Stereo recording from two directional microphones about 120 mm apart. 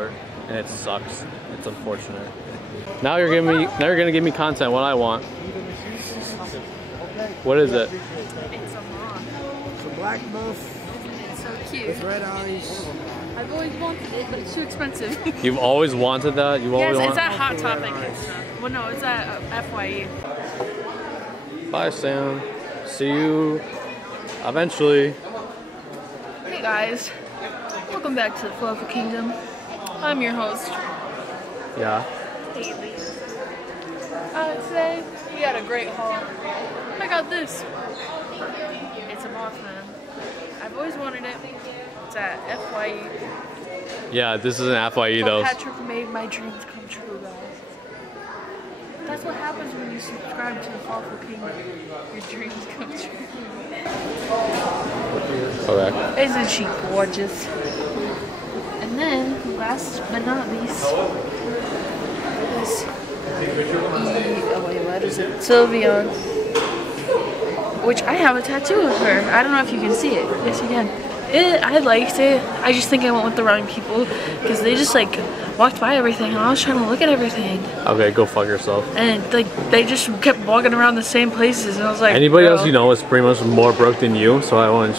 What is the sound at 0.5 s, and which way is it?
Speech, 10° right (ahead or behind).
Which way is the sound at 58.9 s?
5° right (ahead or behind).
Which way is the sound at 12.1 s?
30° right (ahead or behind).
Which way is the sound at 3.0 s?
5° right (ahead or behind).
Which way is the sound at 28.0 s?
5° left (ahead or behind).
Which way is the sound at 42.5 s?
Centre (ahead or behind).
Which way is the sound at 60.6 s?
5° right (ahead or behind).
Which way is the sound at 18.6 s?
15° left (ahead or behind).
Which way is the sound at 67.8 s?
Centre (ahead or behind).